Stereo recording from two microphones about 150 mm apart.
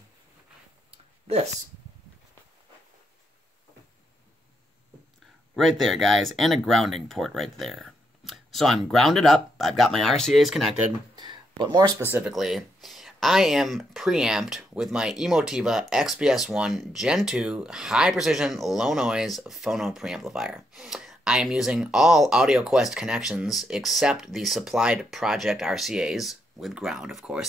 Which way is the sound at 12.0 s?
15° right (ahead or behind).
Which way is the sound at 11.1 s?
30° right (ahead or behind).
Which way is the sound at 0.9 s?
45° right (ahead or behind).